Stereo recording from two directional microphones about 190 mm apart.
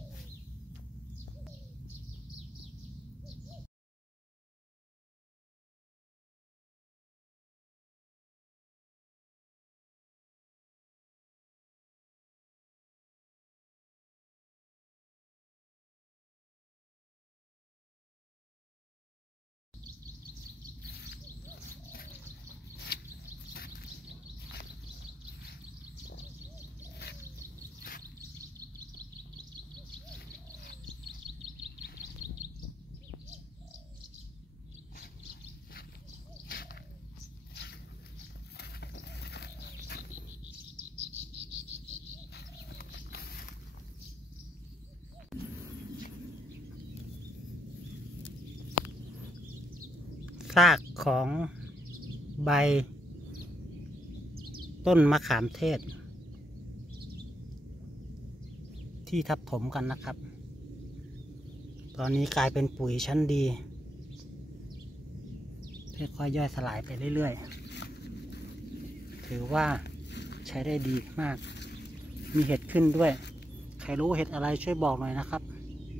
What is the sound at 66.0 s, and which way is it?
Speech, centre (ahead or behind).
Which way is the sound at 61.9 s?
Centre (ahead or behind).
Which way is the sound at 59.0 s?
Centre (ahead or behind).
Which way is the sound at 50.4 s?
Centre (ahead or behind).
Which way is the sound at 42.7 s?
55° left (ahead or behind).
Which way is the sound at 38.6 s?
60° left (ahead or behind).